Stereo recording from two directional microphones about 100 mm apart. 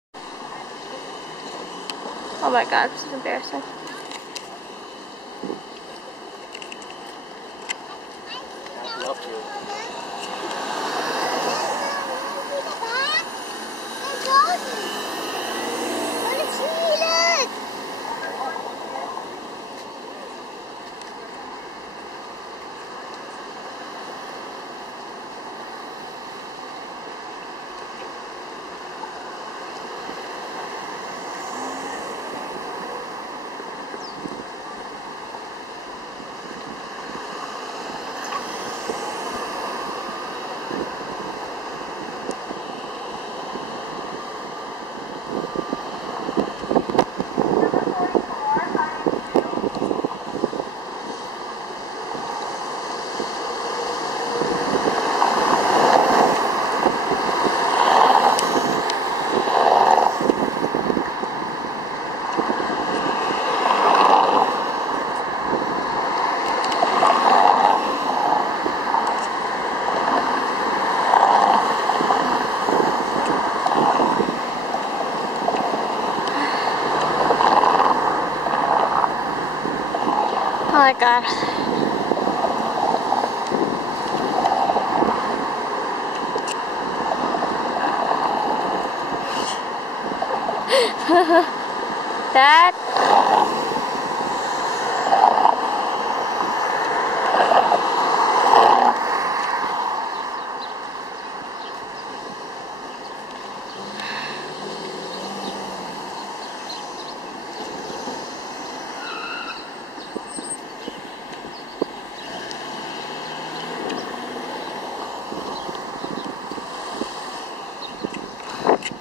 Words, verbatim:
Oh my god, this is embarrassing. I'd love to. Oh my god. Dad?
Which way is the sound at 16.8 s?
30° left (ahead or behind).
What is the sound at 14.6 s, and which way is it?
Vehicle, centre (ahead or behind).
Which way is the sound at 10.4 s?
5° left (ahead or behind).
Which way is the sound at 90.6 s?
10° left (ahead or behind).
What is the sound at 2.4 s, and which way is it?
Speech, 15° right (ahead or behind).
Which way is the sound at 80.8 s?
15° left (ahead or behind).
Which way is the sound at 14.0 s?
40° left (ahead or behind).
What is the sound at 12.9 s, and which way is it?
Splash, 40° left (ahead or behind).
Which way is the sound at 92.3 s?
15° left (ahead or behind).